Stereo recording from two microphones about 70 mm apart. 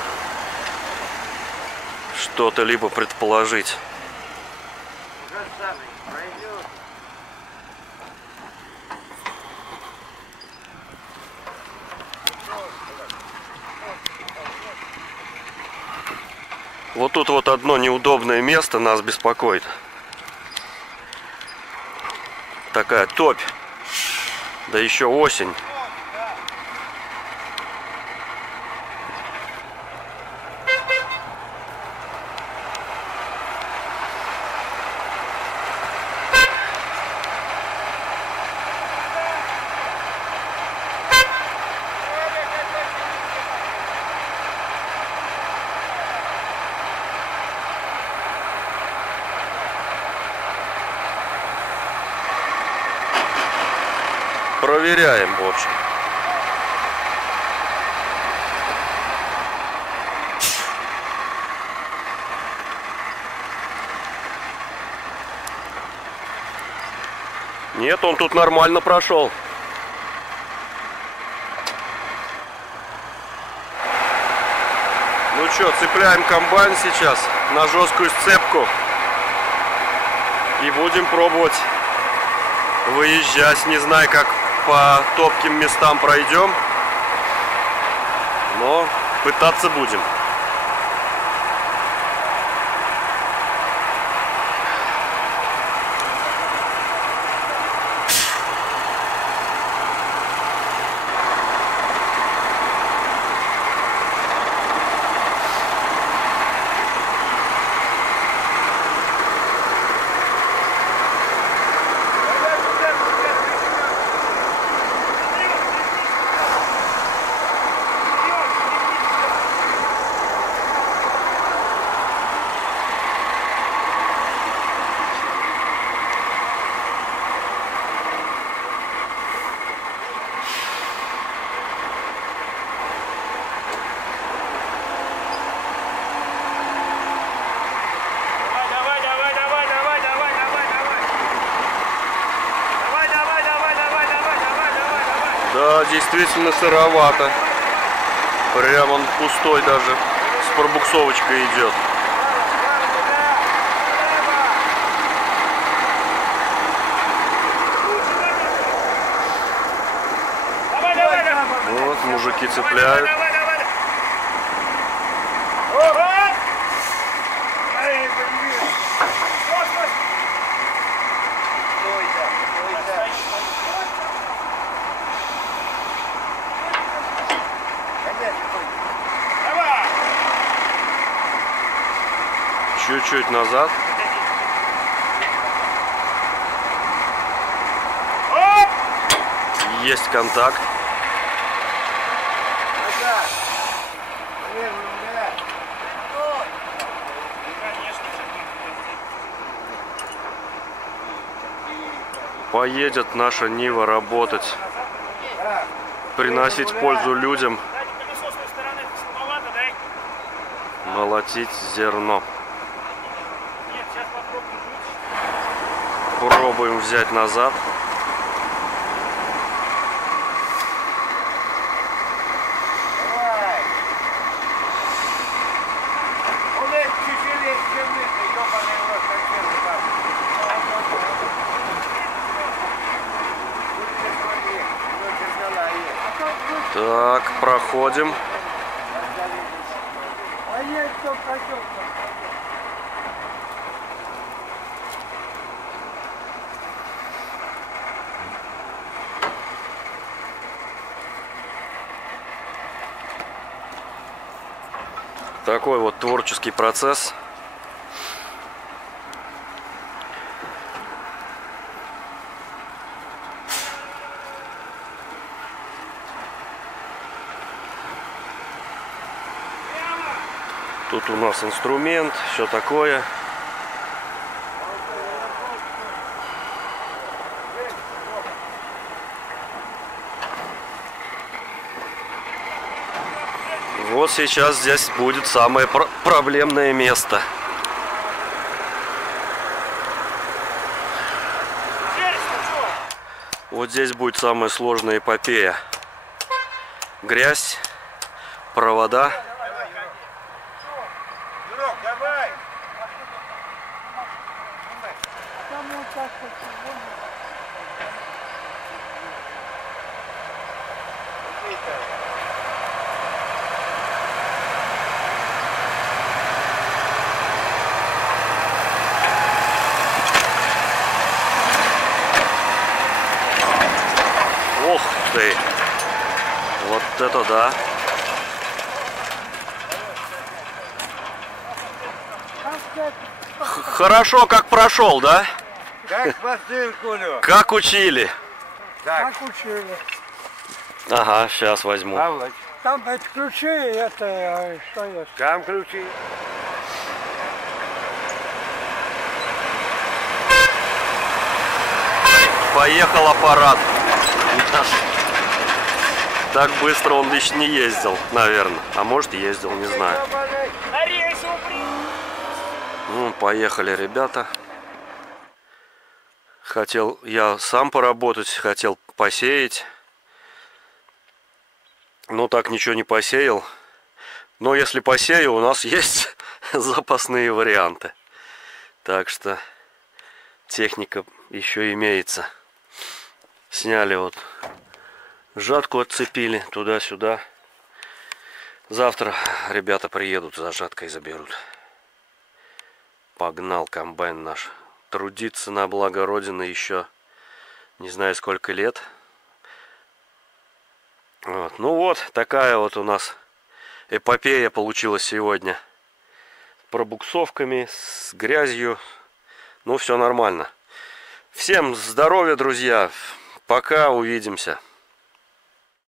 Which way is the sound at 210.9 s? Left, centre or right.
Centre.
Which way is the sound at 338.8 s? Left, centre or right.
Right.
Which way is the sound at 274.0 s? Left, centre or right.
Left.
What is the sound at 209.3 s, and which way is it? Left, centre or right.
Vehicle, centre.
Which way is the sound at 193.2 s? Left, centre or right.
Left.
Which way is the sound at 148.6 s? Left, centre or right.
Centre.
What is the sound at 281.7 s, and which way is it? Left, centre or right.
Train, left.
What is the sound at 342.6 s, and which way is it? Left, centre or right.
Speech, right.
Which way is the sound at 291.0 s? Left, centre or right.
Right.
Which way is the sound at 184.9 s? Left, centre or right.
Left.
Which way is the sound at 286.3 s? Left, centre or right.
Centre.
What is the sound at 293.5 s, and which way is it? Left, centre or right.
Speech, centre.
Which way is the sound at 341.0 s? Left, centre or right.
Right.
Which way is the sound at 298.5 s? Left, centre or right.
Centre.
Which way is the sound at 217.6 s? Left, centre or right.
Left.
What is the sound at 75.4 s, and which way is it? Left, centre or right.
Speech, centre.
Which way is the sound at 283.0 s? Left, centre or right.
Centre.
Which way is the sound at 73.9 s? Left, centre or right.
Left.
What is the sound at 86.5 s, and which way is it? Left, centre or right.
Vehicle, left.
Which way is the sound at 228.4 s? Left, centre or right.
Left.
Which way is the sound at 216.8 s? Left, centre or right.
Centre.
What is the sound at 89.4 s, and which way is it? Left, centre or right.
Speech, centre.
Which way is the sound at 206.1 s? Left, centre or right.
Centre.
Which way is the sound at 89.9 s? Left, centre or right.
Left.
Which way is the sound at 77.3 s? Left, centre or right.
Left.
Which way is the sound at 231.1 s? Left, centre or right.
Left.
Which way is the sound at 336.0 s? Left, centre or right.
Centre.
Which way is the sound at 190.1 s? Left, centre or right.
Left.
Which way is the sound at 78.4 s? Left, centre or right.
Centre.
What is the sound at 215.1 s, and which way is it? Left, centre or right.
Vehicle, left.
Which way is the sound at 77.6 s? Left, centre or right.
Centre.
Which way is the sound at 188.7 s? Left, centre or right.
Left.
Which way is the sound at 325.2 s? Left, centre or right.
Centre.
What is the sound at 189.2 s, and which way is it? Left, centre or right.
Tick-tock, left.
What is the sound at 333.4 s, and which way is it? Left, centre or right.
Speech, centre.